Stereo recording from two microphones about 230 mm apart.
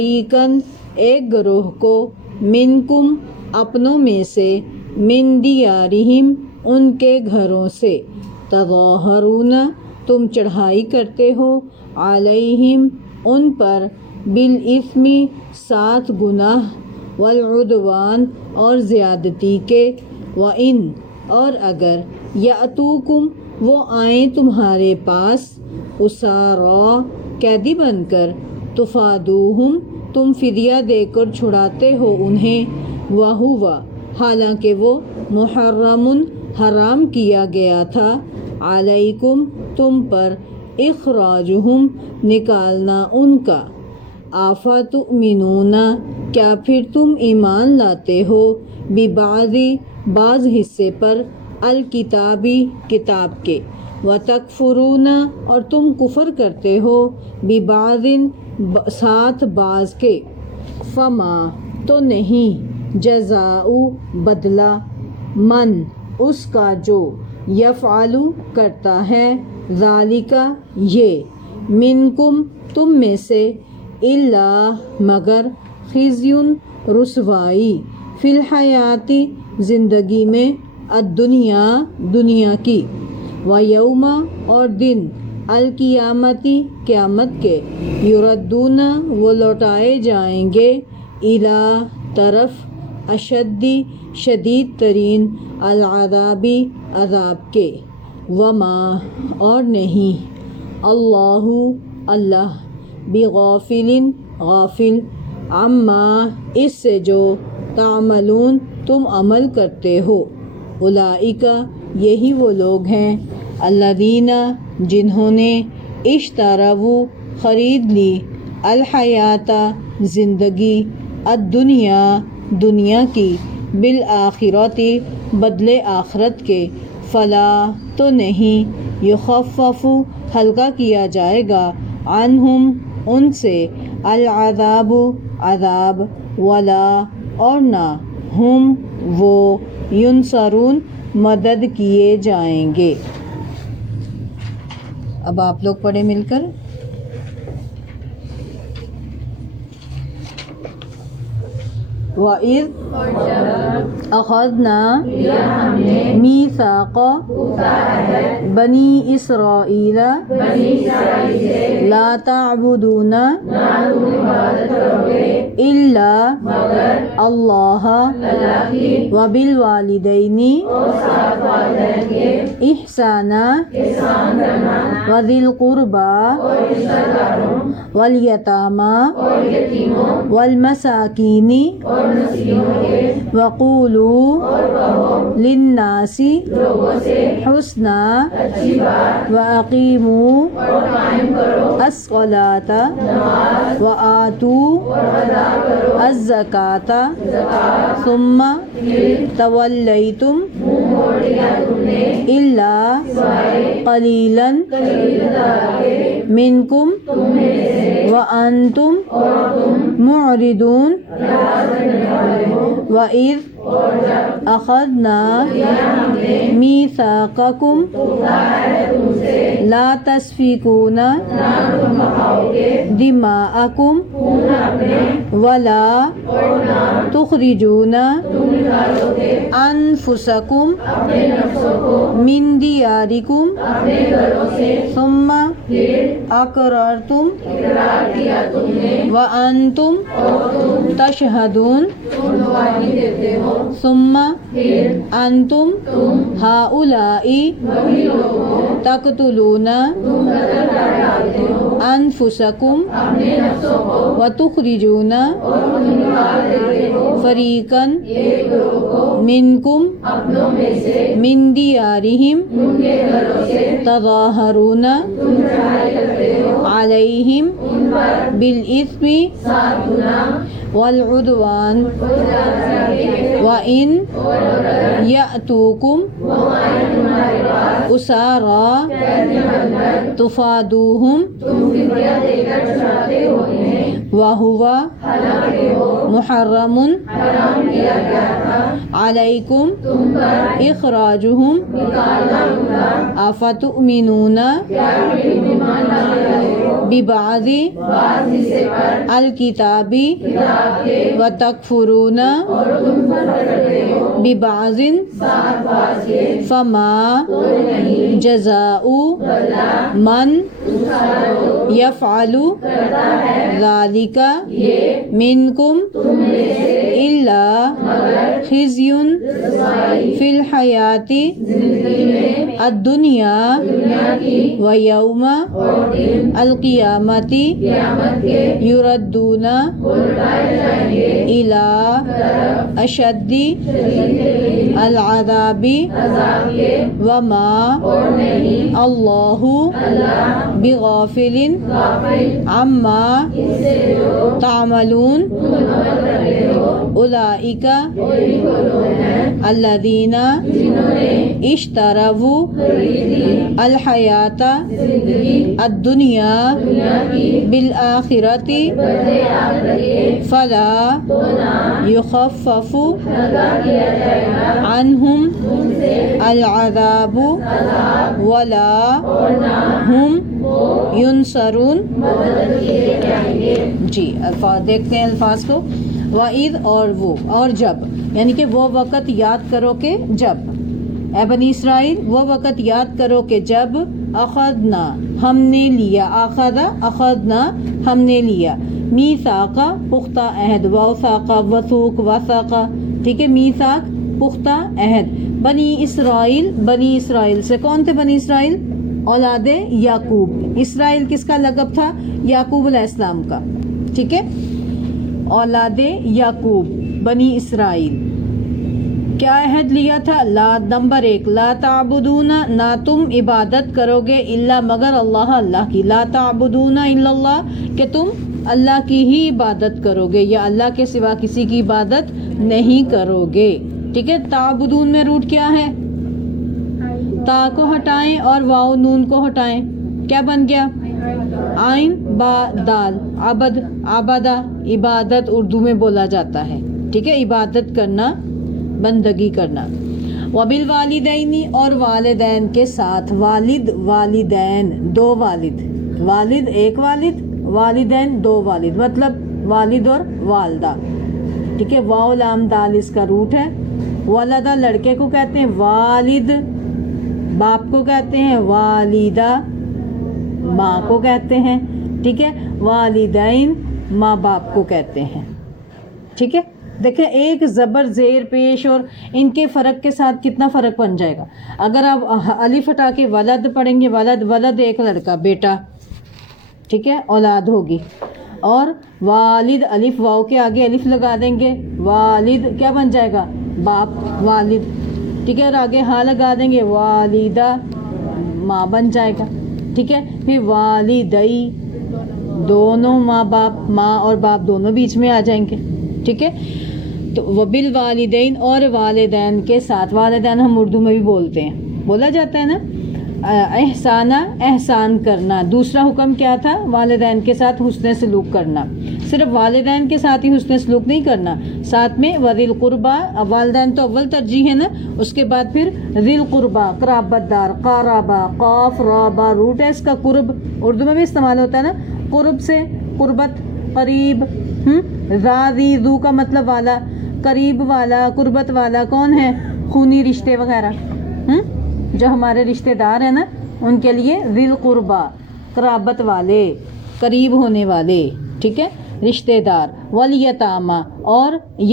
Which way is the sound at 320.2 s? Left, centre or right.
Left.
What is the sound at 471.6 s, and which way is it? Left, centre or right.
Speech, left.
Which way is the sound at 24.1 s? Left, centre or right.
Left.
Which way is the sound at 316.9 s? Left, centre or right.
Left.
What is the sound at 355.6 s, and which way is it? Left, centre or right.
A woman's voice, left.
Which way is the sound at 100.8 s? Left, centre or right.
Left.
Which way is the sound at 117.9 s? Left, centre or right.
Left.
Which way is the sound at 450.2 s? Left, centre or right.
Left.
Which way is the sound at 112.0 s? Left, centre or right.
Left.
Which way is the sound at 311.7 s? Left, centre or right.
Left.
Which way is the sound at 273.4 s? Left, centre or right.
Left.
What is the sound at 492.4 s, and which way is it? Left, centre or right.
Speech, left.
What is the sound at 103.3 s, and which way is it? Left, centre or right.
Speech, left.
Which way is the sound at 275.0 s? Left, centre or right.
Left.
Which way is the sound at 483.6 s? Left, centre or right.
Left.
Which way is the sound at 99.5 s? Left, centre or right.
Left.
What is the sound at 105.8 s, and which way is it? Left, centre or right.
A woman's voice, left.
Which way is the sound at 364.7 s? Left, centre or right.
Left.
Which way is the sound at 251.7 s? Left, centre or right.
Left.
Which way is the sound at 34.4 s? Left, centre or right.
Left.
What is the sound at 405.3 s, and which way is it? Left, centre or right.
Speech, left.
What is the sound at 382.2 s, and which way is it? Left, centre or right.
A woman's voice, left.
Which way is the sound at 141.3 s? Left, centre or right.
Left.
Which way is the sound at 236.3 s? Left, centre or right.
Left.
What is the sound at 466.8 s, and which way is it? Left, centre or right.
A woman's voice, left.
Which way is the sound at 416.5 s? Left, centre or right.
Left.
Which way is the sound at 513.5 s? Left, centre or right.
Left.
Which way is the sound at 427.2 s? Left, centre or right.
Left.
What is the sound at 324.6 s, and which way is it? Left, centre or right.
A woman's voice, left.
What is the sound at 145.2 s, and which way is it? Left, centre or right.
Speech, left.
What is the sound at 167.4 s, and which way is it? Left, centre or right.
Speech, left.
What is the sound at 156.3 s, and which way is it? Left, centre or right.
A woman's voice, left.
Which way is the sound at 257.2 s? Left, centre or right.
Left.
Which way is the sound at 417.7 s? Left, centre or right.
Left.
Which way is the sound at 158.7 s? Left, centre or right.
Left.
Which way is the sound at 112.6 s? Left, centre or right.
Left.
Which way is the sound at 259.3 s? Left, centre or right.
Left.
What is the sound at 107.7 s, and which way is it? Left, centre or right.
A woman's voice, left.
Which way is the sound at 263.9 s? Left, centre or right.
Left.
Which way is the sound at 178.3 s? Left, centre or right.
Left.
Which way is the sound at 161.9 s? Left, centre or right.
Left.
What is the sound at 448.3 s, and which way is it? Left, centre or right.
Speech, left.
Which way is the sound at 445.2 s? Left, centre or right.
Left.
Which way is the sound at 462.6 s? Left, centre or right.
Left.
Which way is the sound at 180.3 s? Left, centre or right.
Left.